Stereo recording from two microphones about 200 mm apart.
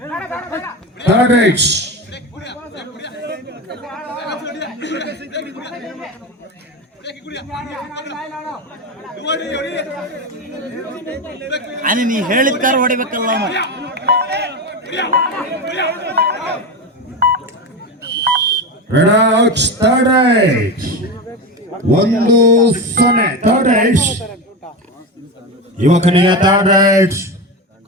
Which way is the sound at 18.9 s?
60° right (ahead or behind).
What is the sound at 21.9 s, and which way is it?
Speech, 50° right (ahead or behind).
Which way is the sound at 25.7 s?
35° right (ahead or behind).